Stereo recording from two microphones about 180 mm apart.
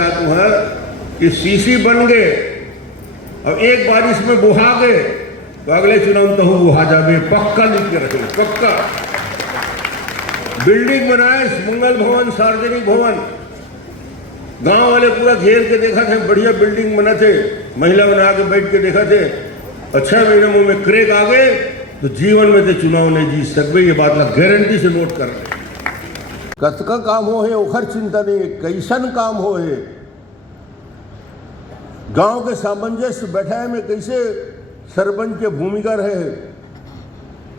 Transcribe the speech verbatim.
है कि सीसी बन गए और एक बार इसमें बुहा गए तो अगले चुनाव में तो हम बुहा जावे पक्का लिख के रखे पक्का। बिल्डिंग बनाए मंगल भवन सार्वजनिक भवन, गांव वाले पूरा घेर के देखा थे, बढ़िया बिल्डिंग बना थे, महिला बना के बैठ के देखा थे। अच्छा महीने में क्रेक आ गए तो जीवन में तो चुनाव नहीं जीत सकते, ये बात का गारंटी से नोट कर रहे। कतका काम हो है ओखर चिंता नहीं, कैसन काम हो है, गांव के सामंजस्य बैठाए में कैसे सरपंच के भूमिका रहे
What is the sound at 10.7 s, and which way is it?
A man's voice, 45° left (ahead or behind).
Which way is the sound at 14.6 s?
40° left (ahead or behind).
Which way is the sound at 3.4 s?
40° left (ahead or behind).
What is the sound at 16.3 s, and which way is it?
Speech, 60° left (ahead or behind).